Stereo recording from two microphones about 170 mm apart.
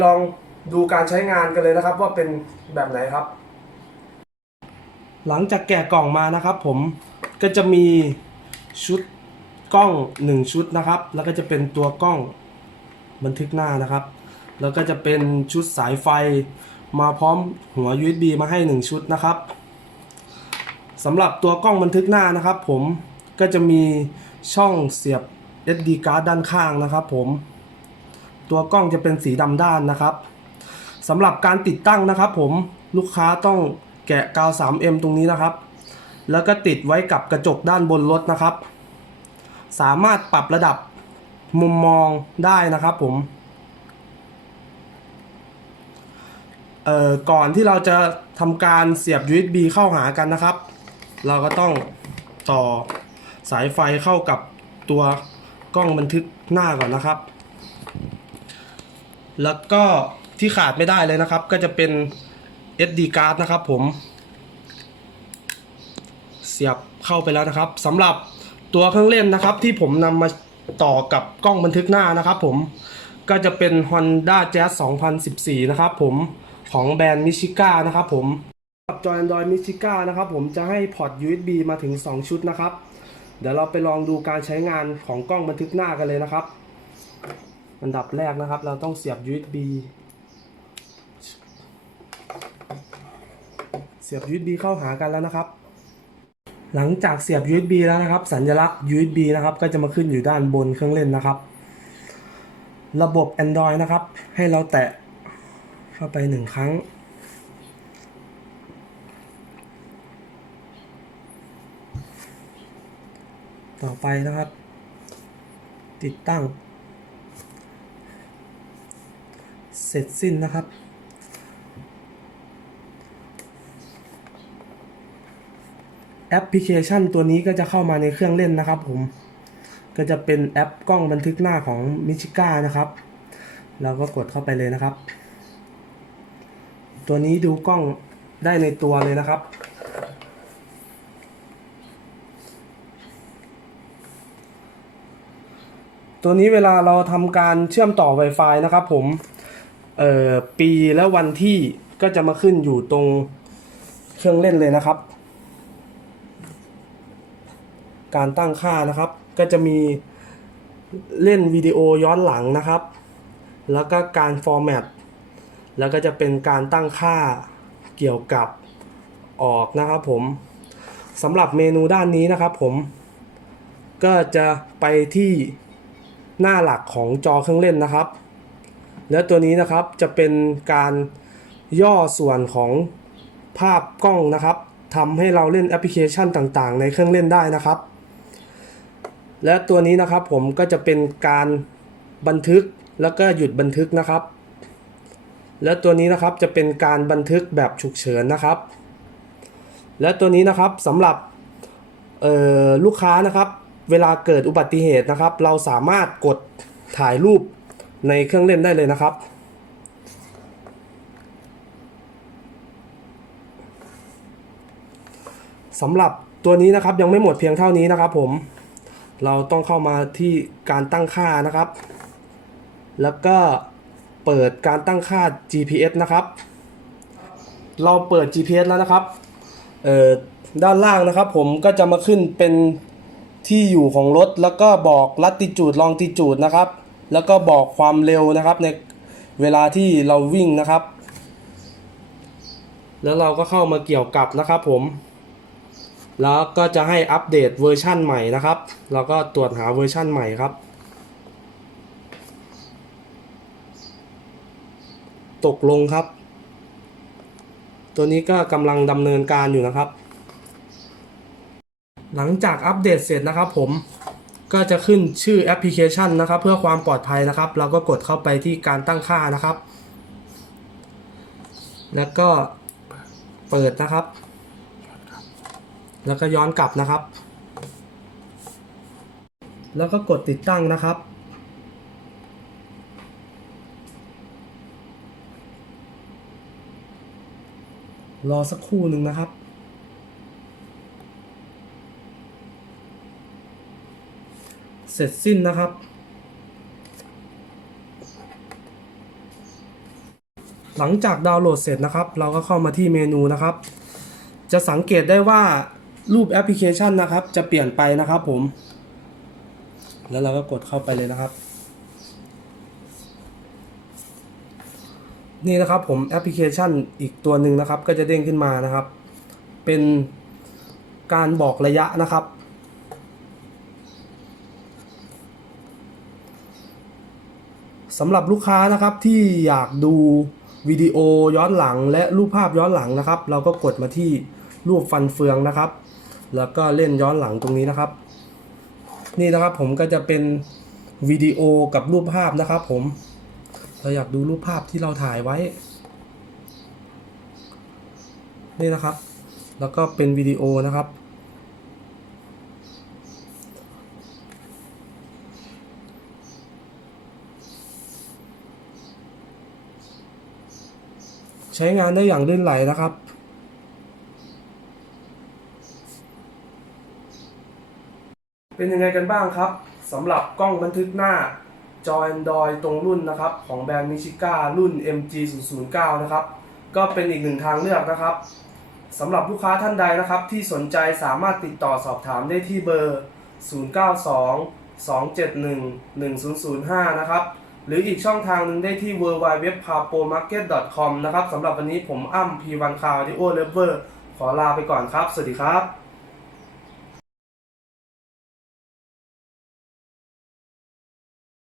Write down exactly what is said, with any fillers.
ลองดูการใช้งานกันเลยนะครับว่าเป็นแบบไหนครับหลังจากแกะกล่องมานะครับผมก็จะมีชุดกล้องหนึ่งชุดนะครับแล้วก็จะเป็นตัวกล้องบันทึกหน้านะครับแล้วก็จะเป็นชุดสายไฟมาพร้อมหัว ยู เอส บี มาให้หนึ่งชุดนะครับสำหรับตัวกล้องบันทึกหน้านะครับผมก็จะมีช่องเสียบ เอส ดี card ด้านข้างนะครับผมตัวกล้องจะเป็นสีดำด้านนะครับสำหรับการติดตั้งนะครับผมลูกค้าต้องแกะกาว ทรี เอ็ม ตรงนี้นะครับแล้วก็ติดไว้กับกระจกด้านบนรถนะครับสามารถปรับระดับมุมมองได้นะครับผมเอ่อก่อนที่เราจะทำการเสียบ ยู เอส บี เข้าหากันนะครับเราก็ต้องต่อสายไฟเข้ากับตัวกล้องบันทึกหน้าก่อนนะครับแล้วก็ที่ขาดไม่ได้เลยนะครับก็จะเป็น เอส ดี card นะครับผมเสียบเข้าไปแล้วนะครับสำหรับตัวเครื่องเล่นนะครับที่ผมนำมาต่อกับกล้องบันทึกหน้านะครับผมก็จะเป็น Honda Jazz สองพันสิบสี่นะครับผมของแบรนด์ Michiga นะครับผมกับจอ Android Michiga นะครับผมจะให้พอร์ต ยู เอส บี มาถึงสองชุดนะครับเดี๋ยวเราไปลองดูการใช้งานของกล้องบันทึกหน้ากันเลยนะครับอันดับแรกนะครับเราต้องเสียบ ยู เอส บี เสียบ ยู เอส บี เข้าหากันแล้วนะครับหลังจากเสียบ ยู เอส บี แล้วนะครับสัญลักษณ์ ยู เอส บี นะครับก็จะมาขึ้นอยู่ด้านบนเครื่องเล่นนะครับระบบ Android นะครับให้เราแตะเข้าไปหนึ่งครั้งต่อไปนะครับติดตั้งเสร็จสิ้นนะครับแอปพลิเคชันตัวนี้ก็จะเข้ามาในเครื่องเล่นนะครับผมก็จะเป็นแอปกล้องบันทึกหน้าของ Michiga นะครับเราก็กดเข้าไปเลยนะครับตัวนี้ดูกล้องได้ในตัวเลยนะครับตัวนี้เวลาเราทำการเชื่อมต่อ Wi-Fi นะครับผมเอ่อปีและวันที่ก็จะมาขึ้นอยู่ตรงเครื่องเล่นเลยนะครับการตั้งค่านะครับก็จะมีเล่นวิดีโอย้อนหลังนะครับแล้วก็การฟอร์แมตแล้วก็จะเป็นการตั้งค่าเกี่ยวกับออกนะครับผมสำหรับเมนูด้านนี้นะครับผมก็จะไปที่หน้าหลักของจอเครื่องเล่นนะครับแล้วตัวนี้นะครับจะเป็นการย่อส่วนของภาพกล้องนะครับทำให้เราเล่นแอปพลิเคชันต่างๆในเครื่องเล่นได้นะครับและตัวนี้นะครับผมก็จะเป็นการบันทึกแล้วก็หยุดบันทึกนะครับและตัวนี้นะครับจะเป็นการบันทึกแบบฉุกเฉินนะครับและตัวนี้นะครับสำหรับลูกค้านะครับเวลาเกิดอุบัติเหตุนะครับเราสามารถกดถ่ายรูปในเครื่องเล่นได้เลยนะครับ สำหรับตัวนี้นะครับยังไม่หมดเพียงเท่านี้นะครับผมเราต้องเข้ามาที่การตั้งค่านะครับแล้วก็เปิดการตั้งค่า จี พี เอส นะครับเราเปิด จี พี เอส แล้วนะครับเอ่อด้านล่างนะครับผมก็จะมาขึ้นเป็นที่อยู่ของรถแล้วก็บอกลัติจูดลองติจูดนะครับแล้วก็บอกความเร็วนะครับในเวลาที่เราวิ่งนะครับแล้วเราก็เข้ามาเกี่ยวกับนะครับผมแล้วก็จะให้อัปเดตเวอร์ชั่นใหม่นะครับเราก็ตรวจหาเวอร์ชั่นใหม่ครับตกลงครับตัวนี้ก็กำลังดำเนินการอยู่นะครับหลังจากอัปเดตเสร็จนะครับผมก็จะขึ้นชื่อแอปพลิเคชันนะครับเพื่อความปลอดภัยนะครับเราก็กดเข้าไปที่การตั้งค่านะครับแล้วก็เปิดนะครับแล้วก็ย้อนกลับนะครับแล้วก็กดติดตั้งนะครับรอสักครู่หนึ่งนะครับเสร็จสิ้นนะครับหลังจากดาวน์โหลดเสร็จนะครับเราก็เข้ามาที่เมนูนะครับจะสังเกตได้ว่ารูปแอปพลิเคชันนะครับจะเปลี่ยนไปนะครับผมแล้วเราก็กดเข้าไปเลยนะครับนี่นะครับผมแอปพลิเคชันอีกตัวหนึ่งนะครับก็จะเด้งขึ้นมานะครับเป็นการบอกระยะนะครับสำหรับลูกค้านะครับที่อยากดูวิดีโอย้อนหลังและรูปภาพย้อนหลังนะครับเราก็กดมาที่รูปฟันเฟืองนะครับแล้วก็เล่นย้อนหลังตรงนี้นะครับนี่นะครับผมก็จะเป็นวิดีโอกับรูปภาพนะครับผมเราอยากดูรูปภาพที่เราถ่ายไว้นี่นะครับแล้วก็เป็นวิดีโอนะครับใช้งานได้อย่างลื่นไหลนะครับเป็นยังไงกันบ้างครับสำหรับกล้องบันทึกหน้าจอ Android ตรงรุ่นนะครับของแบรนด์ Nichika รุ่น เอ็ม จี ศูนย์ ศูนย์ เก้า นะครับก็เป็นอีกหนึ่งทางเลือกนะครับสำหรับลูกค้าท่านใดนะครับที่สนใจสามารถติดต่อสอบถามได้ที่เบอร์ ศูนย์ เก้า สอง สอง เจ็ด หนึ่ง หนึ่ง ศูนย์ ศูนย์ ห้า นะครับหรืออีกช่องทางหนึ่งได้ที่ ดับเบิลยู ดับเบิลยู ดับเบิลยู ดอท คาร์โปมาร์เก็ต ดอท คอม นะครับสำหรับวันนี้ผมอ้ำ พี วัน Car Audio Lover ขอลาไปก่อนครับสวัสดีครับ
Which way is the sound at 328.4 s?
45° right (ahead or behind).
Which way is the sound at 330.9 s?
30° right (ahead or behind).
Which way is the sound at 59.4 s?
40° right (ahead or behind).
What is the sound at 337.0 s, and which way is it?
Speech, 35° right (ahead or behind).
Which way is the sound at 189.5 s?
55° right (ahead or behind).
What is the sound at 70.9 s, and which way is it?
Speech, 50° right (ahead or behind).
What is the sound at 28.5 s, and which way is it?
Speech, 50° right (ahead or behind).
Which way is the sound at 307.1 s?
30° right (ahead or behind).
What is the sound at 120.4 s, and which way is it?
Speech, 60° right (ahead or behind).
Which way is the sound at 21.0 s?
40° right (ahead or behind).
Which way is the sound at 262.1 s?
65° right (ahead or behind).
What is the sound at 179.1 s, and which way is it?
A woman's voice, 55° right (ahead or behind).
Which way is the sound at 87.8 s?
40° right (ahead or behind).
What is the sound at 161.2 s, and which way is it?
Speech, 60° right (ahead or behind).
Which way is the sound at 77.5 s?
55° right (ahead or behind).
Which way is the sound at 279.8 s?
50° right (ahead or behind).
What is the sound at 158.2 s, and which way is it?
Speech, 50° right (ahead or behind).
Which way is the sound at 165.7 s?
60° right (ahead or behind).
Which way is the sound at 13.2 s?
45° right (ahead or behind).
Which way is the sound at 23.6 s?
50° right (ahead or behind).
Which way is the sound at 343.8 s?
55° right (ahead or behind).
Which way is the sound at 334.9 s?
45° right (ahead or behind).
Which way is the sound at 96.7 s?
60° right (ahead or behind).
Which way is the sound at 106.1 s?
55° right (ahead or behind).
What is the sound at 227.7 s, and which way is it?
Speech, 55° right (ahead or behind).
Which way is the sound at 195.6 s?
60° right (ahead or behind).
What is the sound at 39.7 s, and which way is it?
Speech, 45° right (ahead or behind).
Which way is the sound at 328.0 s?
30° right (ahead or behind).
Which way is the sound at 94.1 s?
55° right (ahead or behind).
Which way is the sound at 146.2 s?
65° right (ahead or behind).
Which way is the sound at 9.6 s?
45° right (ahead or behind).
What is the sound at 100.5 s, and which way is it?
Speech, 65° right (ahead or behind).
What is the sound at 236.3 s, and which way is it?
A man's voice, 50° right (ahead or behind).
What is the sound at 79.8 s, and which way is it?
Speech, 55° right (ahead or behind).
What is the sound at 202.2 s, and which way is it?
Speech, 55° right (ahead or behind).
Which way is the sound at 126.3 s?
70° right (ahead or behind).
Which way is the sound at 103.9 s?
60° right (ahead or behind).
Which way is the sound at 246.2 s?
65° right (ahead or behind).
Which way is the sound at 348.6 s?
45° right (ahead or behind).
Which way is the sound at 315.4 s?
45° right (ahead or behind).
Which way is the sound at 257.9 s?
60° right (ahead or behind).